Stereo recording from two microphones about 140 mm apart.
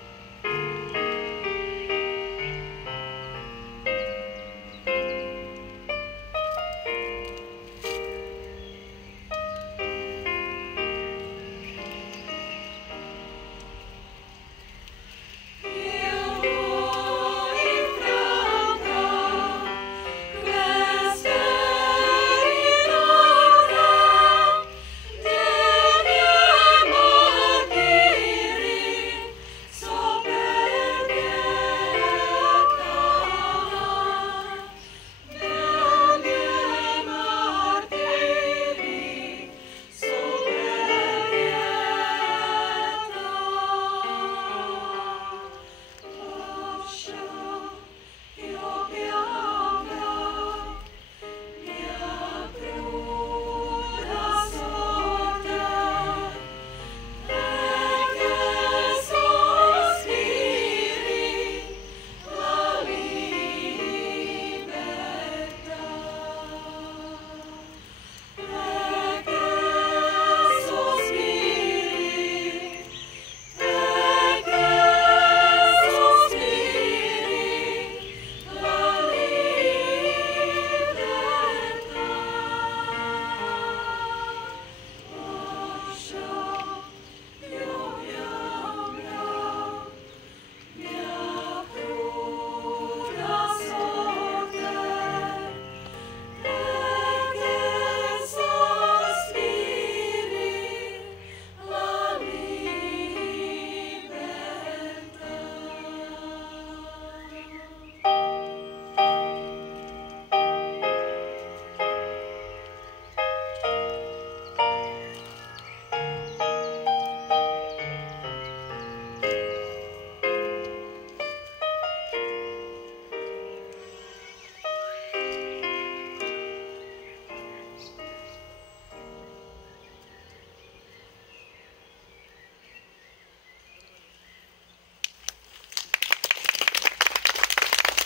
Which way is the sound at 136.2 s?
30° right (ahead or behind).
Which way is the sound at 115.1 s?
30° left (ahead or behind).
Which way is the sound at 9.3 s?
30° left (ahead or behind).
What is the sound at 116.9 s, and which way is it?
Music, 25° left (ahead or behind).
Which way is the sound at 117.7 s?
30° left (ahead or behind).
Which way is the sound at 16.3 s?
30° left (ahead or behind).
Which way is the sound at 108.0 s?
30° left (ahead or behind).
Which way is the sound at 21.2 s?
25° left (ahead or behind).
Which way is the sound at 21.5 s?
10° left (ahead or behind).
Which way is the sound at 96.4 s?
30° left (ahead or behind).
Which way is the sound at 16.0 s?
5° left (ahead or behind).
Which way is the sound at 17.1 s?
5° right (ahead or behind).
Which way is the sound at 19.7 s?
35° left (ahead or behind).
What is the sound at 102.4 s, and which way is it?
Music, 35° left (ahead or behind).